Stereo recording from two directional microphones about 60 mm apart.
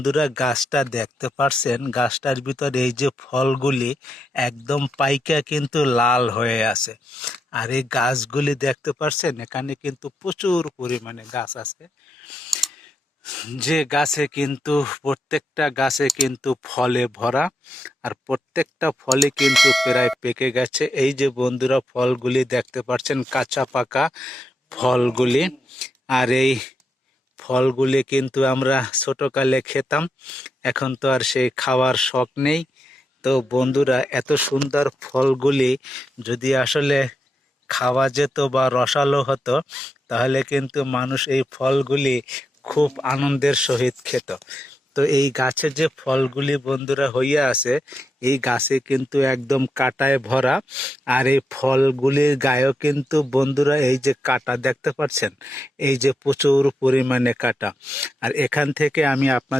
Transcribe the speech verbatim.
বন্ধুরা গাছটা দেখতে পাচ্ছেন, গাছটার ভিতরে এই যে ফলগুলি একদম পাইকা কিন্তু লাল হয়ে আছে। আর এই গাছগুলি দেখতে পাচ্ছেন এখানে কিন্তু প্রচুর পরিমাণে গাছ আছে, যে গাছে কিন্তু প্রত্যেকটা গাছে কিন্তু ফলে ভরা, আর প্রত্যেকটা ফলে কিন্তু প্রায় পেকে গেছে। এই যে বন্ধুরা ফলগুলি দেখতে পাচ্ছেন কাঁচা পাকা ফলগুলি, আর এই ফলগুলি কিন্তু আমরা ছোটকালে খেতাম, এখন তো আর সেই খাওয়ার শখ নেই। তো বন্ধুরা এত সুন্দর ফলগুলি যদি আসলে খাওয়া যেত বা রসালো হতো, তাহলে কিন্তু মানুষ এই ফলগুলি খুব আনন্দের সহিত খেত। তো এই গাছের যে ফলগুলি বন্ধুরা হইয়া আছে, এই গাছে কিন্তু একদম কাঁটায় ভরা, আর এই ফলগুলির গায়েও কিন্তু বন্ধুরা এই যে কাঁটা দেখতে পাচ্ছেন, এই যে প্রচুর পরিমাণে কাঁটা। আর এখান থেকে আমি আপনার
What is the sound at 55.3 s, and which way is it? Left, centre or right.
Speech, right.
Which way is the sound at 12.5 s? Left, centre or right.
Centre.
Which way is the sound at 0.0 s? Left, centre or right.
Centre.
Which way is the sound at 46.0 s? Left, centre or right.
Centre.